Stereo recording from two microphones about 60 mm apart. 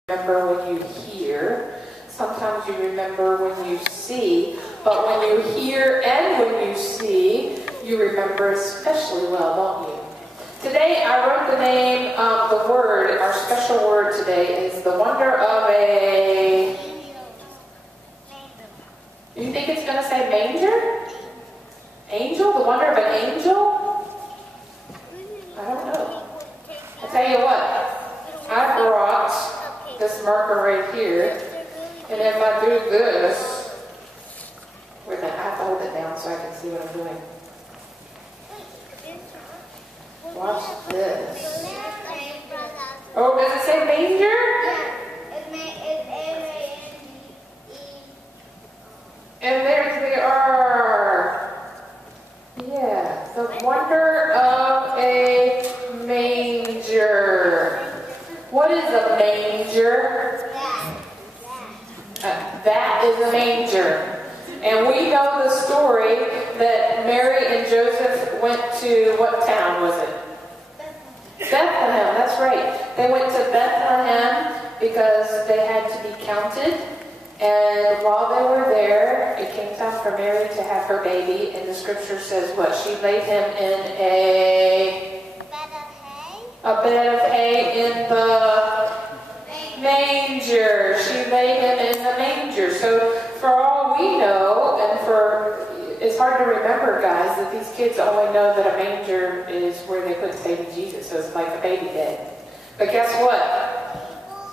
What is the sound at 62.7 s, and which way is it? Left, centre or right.
A woman's voice, centre.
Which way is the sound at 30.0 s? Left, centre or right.
Centre.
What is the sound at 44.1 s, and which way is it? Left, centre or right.
Child singing, centre.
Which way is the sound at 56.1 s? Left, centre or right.
Centre.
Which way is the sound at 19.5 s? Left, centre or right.
Centre.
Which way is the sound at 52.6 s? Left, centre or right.
Centre.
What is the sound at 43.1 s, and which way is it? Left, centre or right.
A woman's voice, centre.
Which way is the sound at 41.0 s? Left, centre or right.
Centre.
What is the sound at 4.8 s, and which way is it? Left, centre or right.
A woman's voice, centre.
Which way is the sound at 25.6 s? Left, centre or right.
Centre.